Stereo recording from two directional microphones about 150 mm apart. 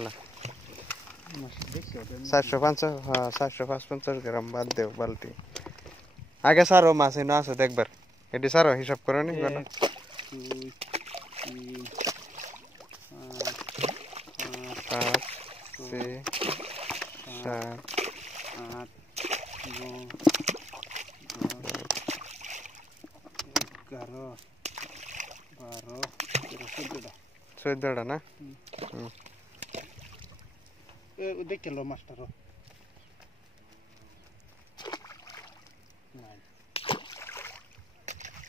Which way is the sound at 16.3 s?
40° right (ahead or behind).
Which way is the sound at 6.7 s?
20° right (ahead or behind).